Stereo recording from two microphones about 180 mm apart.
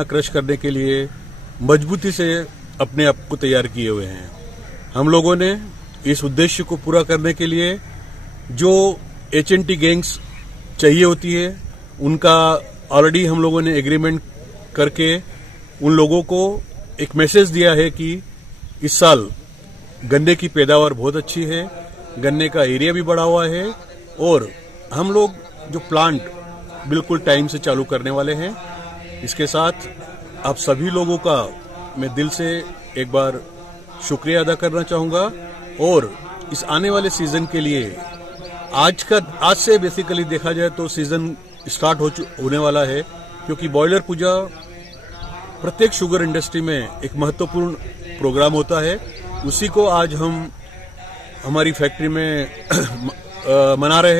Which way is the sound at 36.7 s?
5° right (ahead or behind).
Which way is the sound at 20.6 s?
5° right (ahead or behind).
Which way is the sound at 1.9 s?
5° right (ahead or behind).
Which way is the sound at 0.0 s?
Centre (ahead or behind).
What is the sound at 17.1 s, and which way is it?
Speech, 10° right (ahead or behind).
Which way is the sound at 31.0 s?
35° right (ahead or behind).